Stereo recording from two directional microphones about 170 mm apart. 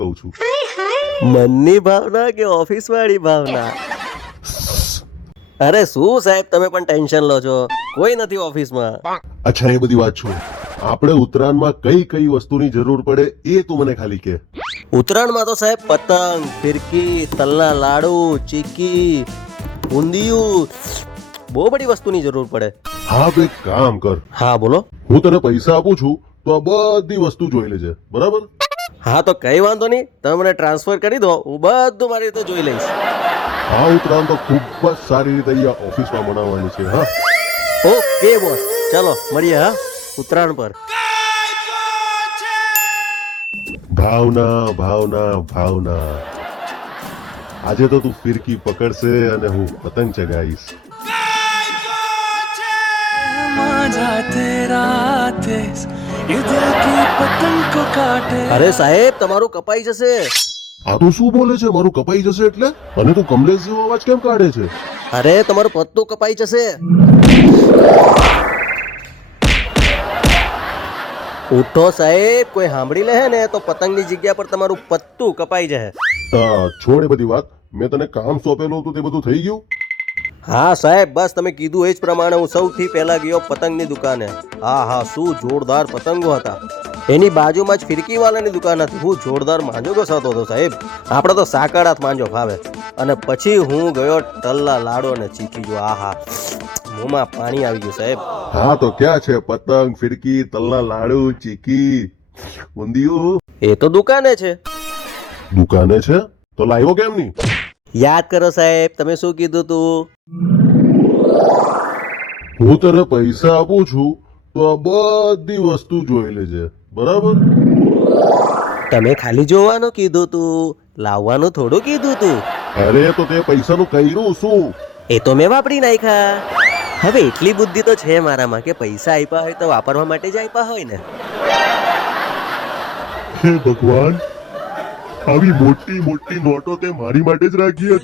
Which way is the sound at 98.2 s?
Centre (ahead or behind).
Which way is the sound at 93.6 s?
Centre (ahead or behind).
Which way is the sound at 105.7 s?
45° left (ahead or behind).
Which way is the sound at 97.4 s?
25° left (ahead or behind).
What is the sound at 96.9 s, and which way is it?
Speech, centre (ahead or behind).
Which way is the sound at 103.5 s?
30° left (ahead or behind).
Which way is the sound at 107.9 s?
40° left (ahead or behind).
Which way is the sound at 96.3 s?
20° left (ahead or behind).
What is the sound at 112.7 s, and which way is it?
Speech, 35° left (ahead or behind).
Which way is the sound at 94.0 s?
20° left (ahead or behind).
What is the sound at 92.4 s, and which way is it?
Speech, centre (ahead or behind).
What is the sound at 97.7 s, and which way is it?
Speech, centre (ahead or behind).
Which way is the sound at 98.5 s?
30° left (ahead or behind).